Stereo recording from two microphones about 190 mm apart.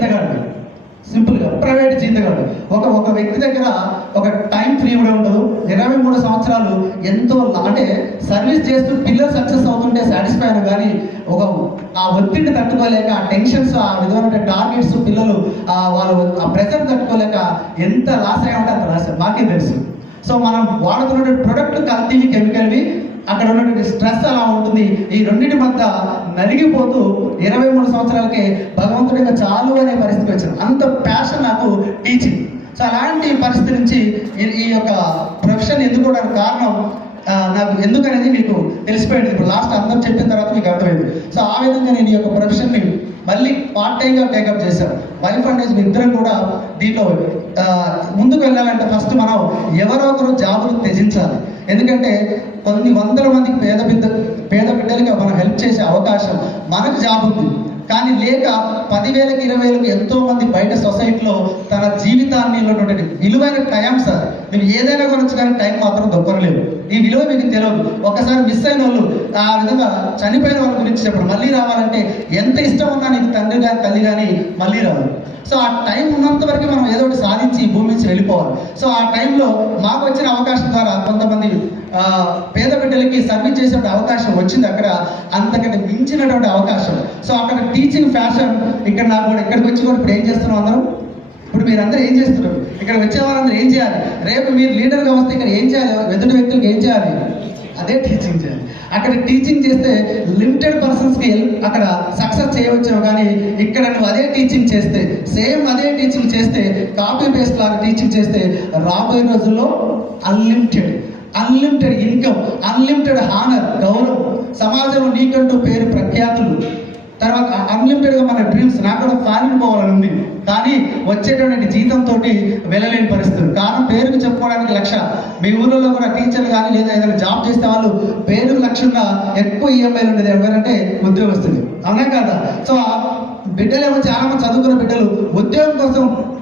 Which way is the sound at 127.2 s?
90° right.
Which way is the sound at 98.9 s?
50° right (ahead or behind).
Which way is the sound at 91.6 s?
60° right (ahead or behind).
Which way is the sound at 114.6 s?
55° right (ahead or behind).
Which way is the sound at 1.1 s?
55° right (ahead or behind).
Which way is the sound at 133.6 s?
55° right (ahead or behind).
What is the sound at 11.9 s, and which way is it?
A woman's voice, 55° right (ahead or behind).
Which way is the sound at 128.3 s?
55° right (ahead or behind).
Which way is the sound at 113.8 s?
55° right (ahead or behind).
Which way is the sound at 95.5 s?
55° right (ahead or behind).